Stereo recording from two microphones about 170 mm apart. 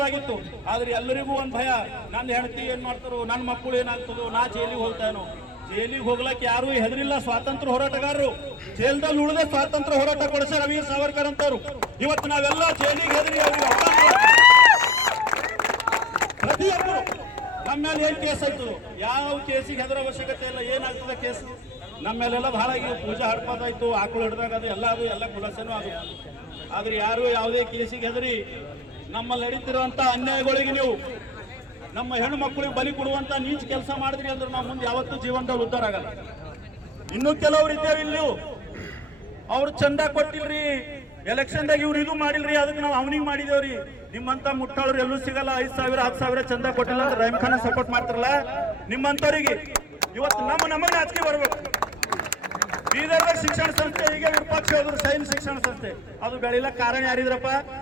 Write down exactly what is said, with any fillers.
ಆಗಿತ್ತು. ಆದ್ರೆ ಎಲ್ಲರಿಗೂ ಒಂದು ಭಯ, ನನ್ನ ಹೆಂಡತಿ ಏನ್ ಮಾಡ್ತಾರೋ, ನನ್ನ ಮಕ್ಕಳು ಏನಾಗ್ತದೋ, ನಾ ಜೈಲಿಗೆ ಹೋಗ್ತಾನೋ. ಜೈಲಿಗೆ ಹೋಗ್ಲಕ್ಕೆ ಯಾರು ಹೆದರಿಲ್ಲ. ಸ್ವಾತಂತ್ರ್ಯ ಹೋರಾಟಗಾರರು ಜೈಲ್ದಲ್ಲಿ ಉಳಿದ ಸ್ವಾತಂತ್ರ್ಯ ಹೋರಾಟ ಕೊಡಿಸ್ಯಾರ ವೀರ್ ಸಾವರ್ಕರ್ ಅಂತವ್ರು. ಇವತ್ತು ನಾವೆಲ್ಲ ಜೈಲಿಗೆ ಹೆದರಿ ಅವ್ರಿಗೆ ಪ್ರತಿಯೊಬ್ಬರು ನಮ್ಮ ಮೇಲೆ ಏನ್ ಕೇಸ್ ಆಯ್ತದೋ, ಯಾವ ಕೇಸಿಗೆ ಹೆದರ ಅವಶ್ಯಕತೆ ಇಲ್ಲ. ಏನಾಗ್ತದೆ ಕೇಸ್ ನಮ್ಮ ಮೇಲೆಲ್ಲ ಬಹಳ ಈಗ ಪೂಜಾ ಹಡ್ಪಾದಾಯ್ತು, ಆಕಳು ಹಿಡ್ದಾಗ ಅದು ಎಲ್ಲ ಅದು ಎಲ್ಲ ಖುಲಾಸೆನೂ ಅದು. ಆದ್ರೆ ಯಾರು ಯಾವುದೇ ಕೇಸಿಗೆ ಹೆದರಿ ನಮ್ಮಲ್ಲಿ ನಡೀತಿರುವಂತ ಅನ್ಯಾಯಗಳಿಗೆ ನೀವು ನಮ್ಮ ಹೆಣ್ಣು ಮಕ್ಕಳಿಗೆ ಬಲಿ ಕೊಡುವಂತ ನೀಚ ಕೆಲಸ ಮಾಡಿದ್ರಿ ಅಂದ್ರೆ ನಾವು ಮುಂದೆ ಯಾವತ್ತೂ ಜೀವನದಲ್ಲಿ ಉದ್ಧಾರ ಆಗಲ್ಲ. ಇನ್ನು ಕೆಲವ್ರು ಇದ್ದೇವೆ ಇಲ್ಲಿ, ಅವ್ರು ಚಂದ ಕೊಟ್ಟಿಲ್ರಿ, ಎಲೆಕ್ಷನ್ದಾಗ ಇವ್ರು ಇದು ಮಾಡಿಲ್ರಿ, ಅದಕ್ಕೆ ನಾವು ಅವನಿಗೆ ಮಾಡಿದೇವ್ರಿ. ನಿಮ್ಮಂತ ಮುಟ್ಟಾಳರು ಎಲ್ಲೂ ಸಿಗಲ್ಲ. ಐದ್ ಸಾವಿರ ಹತ್ತು ಸಾವಿರ ಚಂದ ಕೊಟ್ಟಿಲ್ಲ ಅಂದ್ರೆ ರಹೀಮ್ ಖಾನ್ ಸಪೋರ್ಟ್ ಮಾಡ್ತಾರಲ್ಲ ನಿಮ್ಮಂತವ್ರಿಗೆ. ಇವತ್ತು ನಮ್ಮ ನಮಗೆ ನಾಚಿಕೆ ಬರ್ಬೇಕು. ಬೀದರ್ದಾಗ ಶಿಕ್ಷಣ ಸಂಸ್ಥೆ ಈಗ ವಿರೂಪಾಕ್ಷ ಸೈನ್ಸ್ ಶಿಕ್ಷಣ ಸಂಸ್ಥೆ ಅದು ಬೆಳಿಲಕ್ಕೆ ಕಾರಣ ಯಾರಿದ್ರಪ್ಪ?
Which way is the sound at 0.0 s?
25° right (ahead or behind).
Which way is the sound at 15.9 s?
30° left (ahead or behind).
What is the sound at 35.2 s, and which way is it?
A man's voice, 25° right (ahead or behind).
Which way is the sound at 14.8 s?
20° left (ahead or behind).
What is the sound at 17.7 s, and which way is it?
A man's voice, 20° right (ahead or behind).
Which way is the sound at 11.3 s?
45° right (ahead or behind).